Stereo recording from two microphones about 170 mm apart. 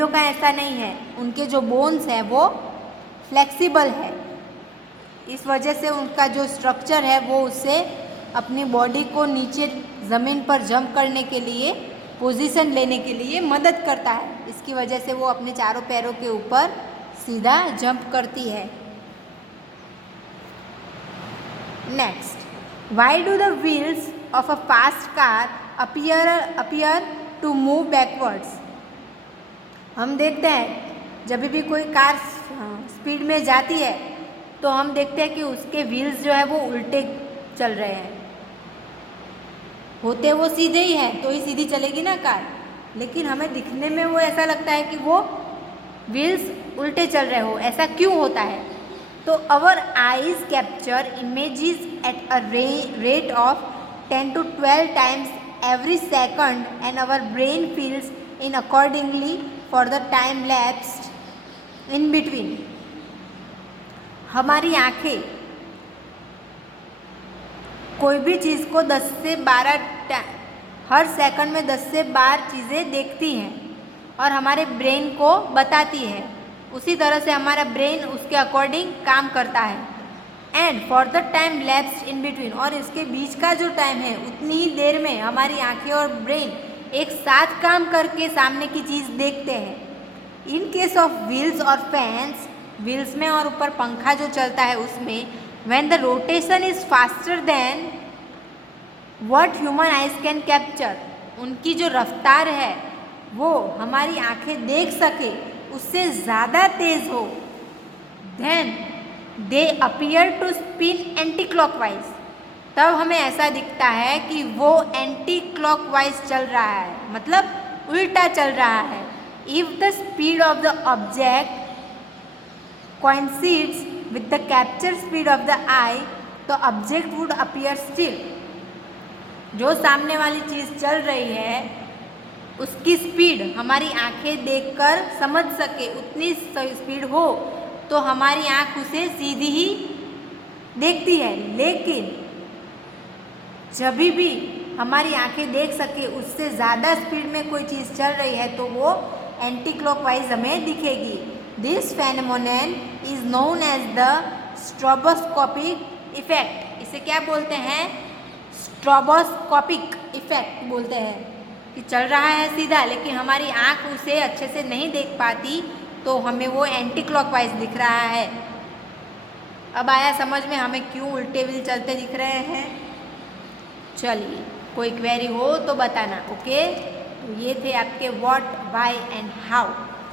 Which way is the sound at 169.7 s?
Centre (ahead or behind).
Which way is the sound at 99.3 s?
10° right (ahead or behind).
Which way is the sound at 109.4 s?
5° right (ahead or behind).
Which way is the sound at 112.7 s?
Centre (ahead or behind).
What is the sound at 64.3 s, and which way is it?
A woman's voice, 10° right (ahead or behind).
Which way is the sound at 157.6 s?
5° right (ahead or behind).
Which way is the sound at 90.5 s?
15° right (ahead or behind).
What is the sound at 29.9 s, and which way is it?
A woman's voice, 15° right (ahead or behind).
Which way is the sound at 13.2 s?
45° right (ahead or behind).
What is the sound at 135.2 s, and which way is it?
A woman's voice, 10° right (ahead or behind).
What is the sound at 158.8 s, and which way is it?
A woman's voice, 10° right (ahead or behind).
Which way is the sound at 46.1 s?
5° right (ahead or behind).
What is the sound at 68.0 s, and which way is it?
A woman's voice, 15° right (ahead or behind).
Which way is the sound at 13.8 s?
25° right (ahead or behind).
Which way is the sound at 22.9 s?
15° right (ahead or behind).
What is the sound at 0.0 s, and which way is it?
A woman's voice, 15° right (ahead or behind).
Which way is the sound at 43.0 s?
15° right (ahead or behind).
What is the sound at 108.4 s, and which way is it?
A man's voice, 10° left (ahead or behind).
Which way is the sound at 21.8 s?
15° right (ahead or behind).